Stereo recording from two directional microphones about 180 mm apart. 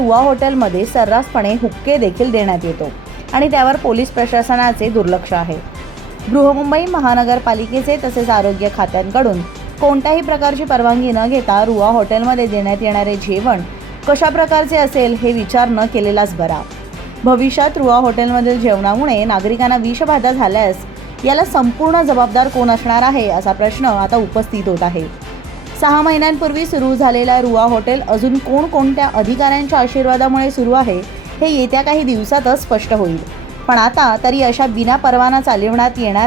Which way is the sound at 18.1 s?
20° right (ahead or behind).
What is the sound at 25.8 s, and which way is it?
A woman's voice, 20° right (ahead or behind).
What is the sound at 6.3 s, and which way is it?
A woman's voice, 15° right (ahead or behind).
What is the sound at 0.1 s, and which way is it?
A woman's voice, 15° right (ahead or behind).